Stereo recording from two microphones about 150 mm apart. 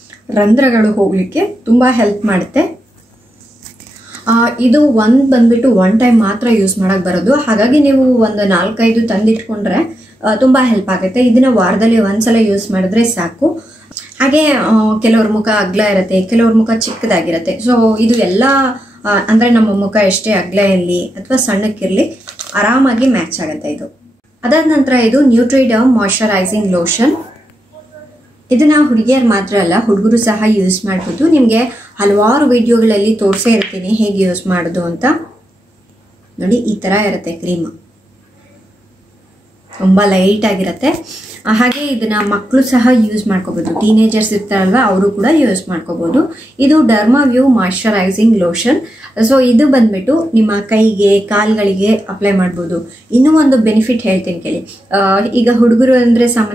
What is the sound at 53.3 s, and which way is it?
Speech, 15° right (ahead or behind).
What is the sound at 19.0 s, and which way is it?
A woman's voice, 10° right (ahead or behind).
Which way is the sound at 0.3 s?
20° right (ahead or behind).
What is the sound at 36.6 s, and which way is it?
A woman's voice, 15° right (ahead or behind).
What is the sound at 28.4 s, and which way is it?
A woman's voice, 20° right (ahead or behind).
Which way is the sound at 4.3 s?
10° right (ahead or behind).